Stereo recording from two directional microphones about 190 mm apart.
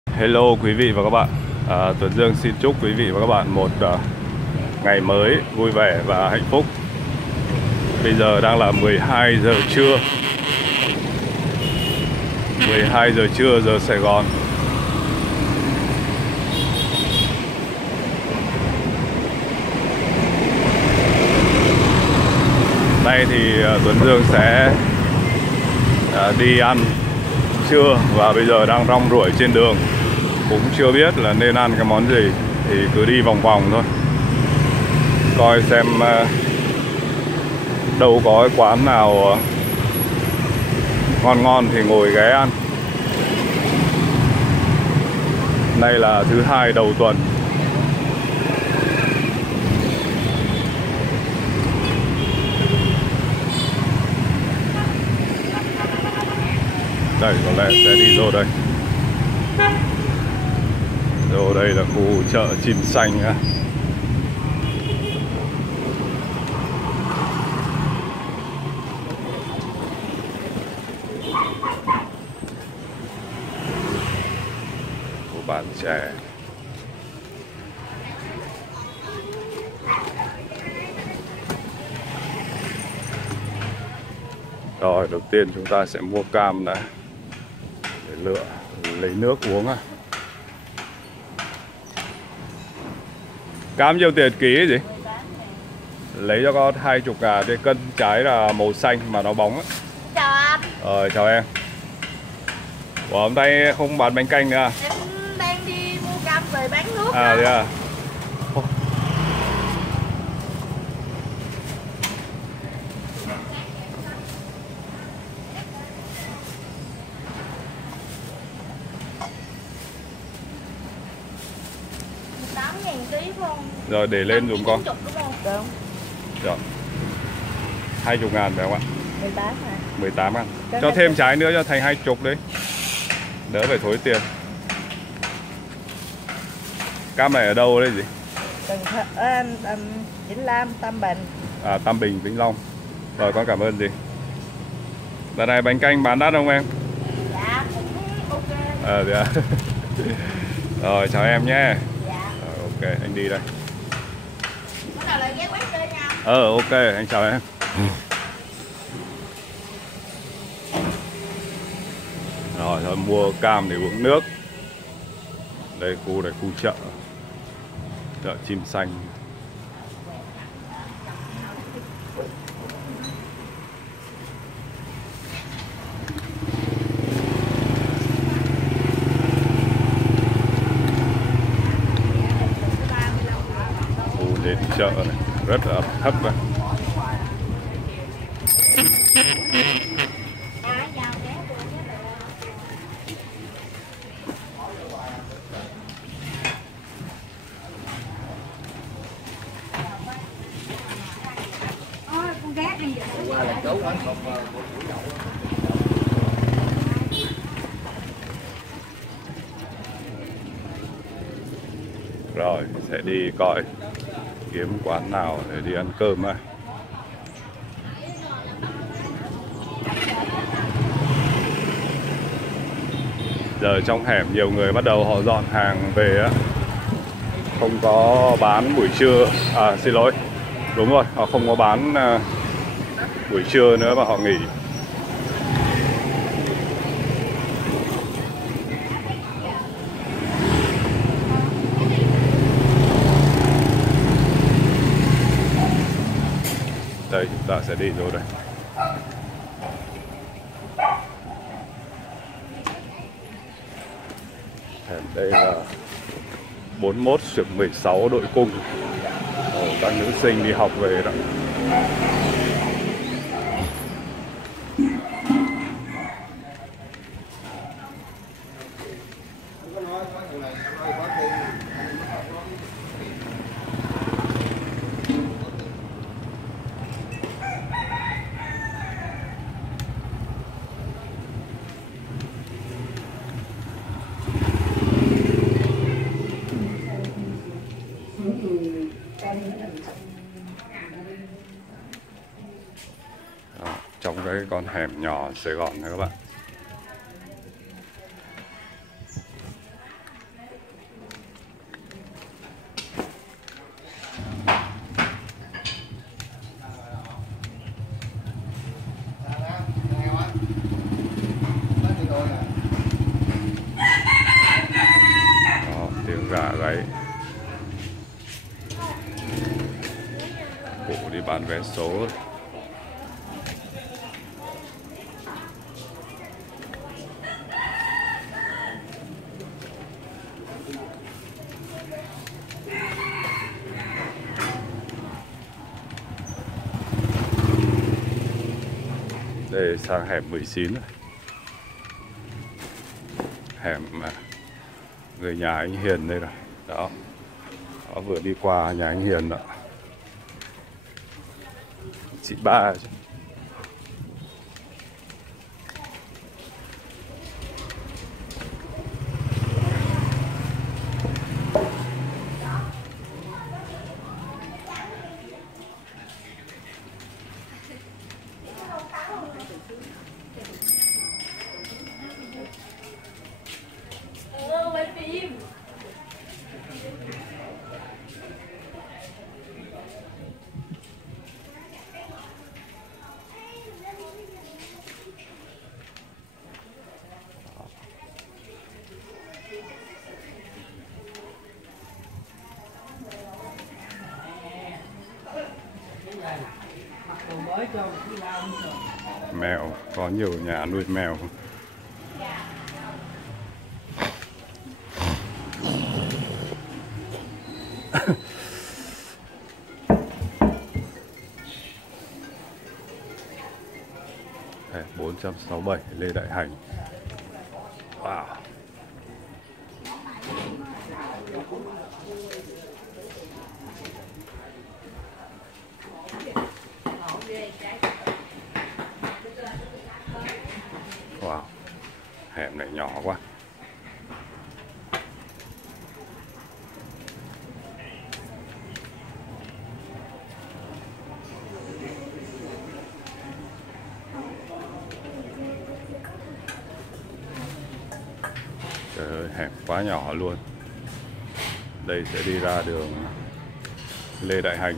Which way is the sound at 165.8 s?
5° right (ahead or behind).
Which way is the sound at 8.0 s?
Centre (ahead or behind).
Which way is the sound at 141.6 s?
10° right (ahead or behind).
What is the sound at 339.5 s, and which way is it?
Speech, 15° right (ahead or behind).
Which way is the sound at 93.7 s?
5° right (ahead or behind).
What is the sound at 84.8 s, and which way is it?
Speech, 10° right (ahead or behind).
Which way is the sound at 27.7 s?
10° left (ahead or behind).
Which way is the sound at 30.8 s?
5° right (ahead or behind).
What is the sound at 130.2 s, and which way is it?
Speech, centre (ahead or behind).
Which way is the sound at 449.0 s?
10° right (ahead or behind).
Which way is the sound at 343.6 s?
Centre (ahead or behind).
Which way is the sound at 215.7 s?
5° right (ahead or behind).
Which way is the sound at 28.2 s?
5° right (ahead or behind).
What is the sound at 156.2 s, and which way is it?
Speech, 5° right (ahead or behind).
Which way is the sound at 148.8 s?
10° right (ahead or behind).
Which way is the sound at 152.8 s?
Centre (ahead or behind).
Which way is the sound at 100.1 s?
10° right (ahead or behind).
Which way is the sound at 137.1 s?
5° left (ahead or behind).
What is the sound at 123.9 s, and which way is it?
Speech, 5° right (ahead or behind).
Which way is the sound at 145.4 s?
Centre (ahead or behind).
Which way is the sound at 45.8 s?
15° right (ahead or behind).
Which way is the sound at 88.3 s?
15° right (ahead or behind).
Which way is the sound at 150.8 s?
Centre (ahead or behind).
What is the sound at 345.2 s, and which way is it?
Speech, centre (ahead or behind).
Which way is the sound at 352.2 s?
15° right (ahead or behind).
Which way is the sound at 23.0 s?
5° right (ahead or behind).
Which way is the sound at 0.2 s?
5° right (ahead or behind).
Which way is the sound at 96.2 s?
10° right (ahead or behind).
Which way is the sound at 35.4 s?
5° right (ahead or behind).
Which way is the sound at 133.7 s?
Centre (ahead or behind).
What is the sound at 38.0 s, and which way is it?
Speech, 10° right (ahead or behind).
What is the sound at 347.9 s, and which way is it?
Speech, 15° right (ahead or behind).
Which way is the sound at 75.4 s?
5° right (ahead or behind).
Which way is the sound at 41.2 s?
Centre (ahead or behind).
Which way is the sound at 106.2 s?
10° right (ahead or behind).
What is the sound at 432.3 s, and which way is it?
Speech, 5° right (ahead or behind).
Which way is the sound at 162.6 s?
5° right (ahead or behind).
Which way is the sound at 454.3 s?
5° right (ahead or behind).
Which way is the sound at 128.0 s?
5° left (ahead or behind).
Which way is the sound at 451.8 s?
10° right (ahead or behind).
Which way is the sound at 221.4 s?
45° left (ahead or behind).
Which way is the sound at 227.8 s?
15° right (ahead or behind).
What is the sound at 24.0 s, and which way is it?
Speech, centre (ahead or behind).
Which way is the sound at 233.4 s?
5° right (ahead or behind).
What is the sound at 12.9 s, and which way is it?
Speech, centre (ahead or behind).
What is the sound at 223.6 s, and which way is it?
Speech, 5° right (ahead or behind).